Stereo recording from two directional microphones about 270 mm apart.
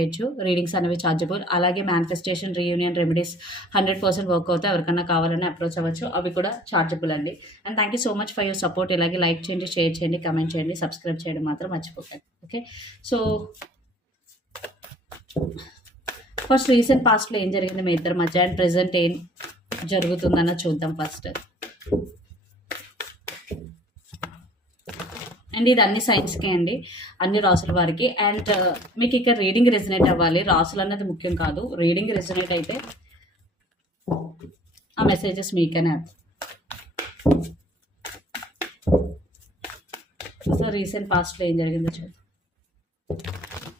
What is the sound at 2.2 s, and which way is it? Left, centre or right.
A woman's voice, left.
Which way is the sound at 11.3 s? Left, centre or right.
Centre.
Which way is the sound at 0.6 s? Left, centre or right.
Left.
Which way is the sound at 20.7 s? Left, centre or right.
Centre.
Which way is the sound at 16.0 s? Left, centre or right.
Centre.